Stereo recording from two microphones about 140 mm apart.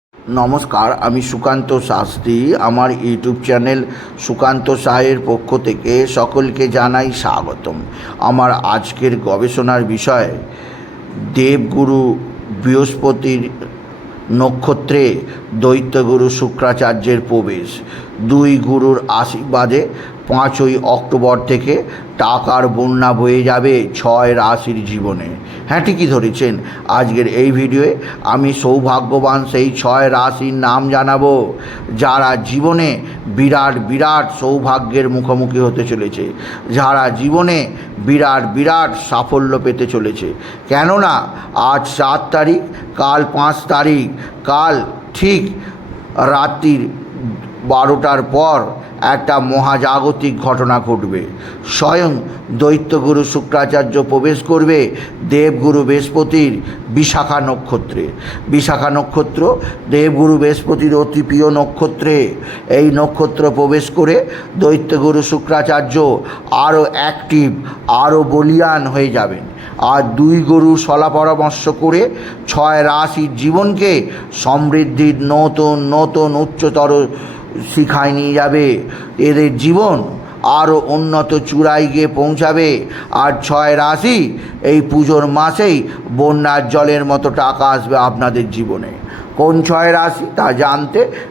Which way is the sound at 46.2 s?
5° right (ahead or behind).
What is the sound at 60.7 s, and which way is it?
Speech, 20° right (ahead or behind).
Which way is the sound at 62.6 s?
Centre (ahead or behind).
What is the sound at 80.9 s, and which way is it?
A man's voice, 20° left (ahead or behind).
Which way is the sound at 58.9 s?
10° left (ahead or behind).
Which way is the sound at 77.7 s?
15° right (ahead or behind).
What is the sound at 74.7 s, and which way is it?
A man's voice, 10° right (ahead or behind).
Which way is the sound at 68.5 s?
20° right (ahead or behind).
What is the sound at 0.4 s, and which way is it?
A man's voice, 15° right (ahead or behind).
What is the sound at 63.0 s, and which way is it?
A man's voice, 15° right (ahead or behind).